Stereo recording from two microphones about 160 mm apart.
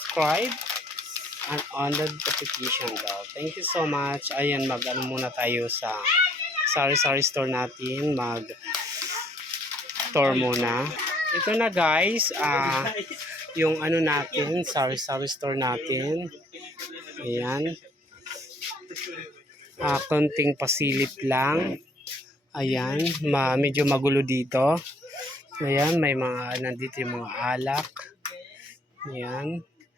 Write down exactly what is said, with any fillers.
subscribe and on the notification bell. Thank you so much. Ayan, mag ano muna tayo sa sari-sari store natin. Mag store muna. Ito na guys, ah, uh, yung ano natin, sari-sari store natin. Ayan. Ah, uh, konting pasilip lang. Ayan, ma medyo magulo dito. Ayan, may mga nandito yung mga alak. Ayan.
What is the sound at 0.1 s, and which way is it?
Speech, 5° left (ahead or behind).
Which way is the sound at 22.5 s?
Centre (ahead or behind).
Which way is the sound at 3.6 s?
10° right (ahead or behind).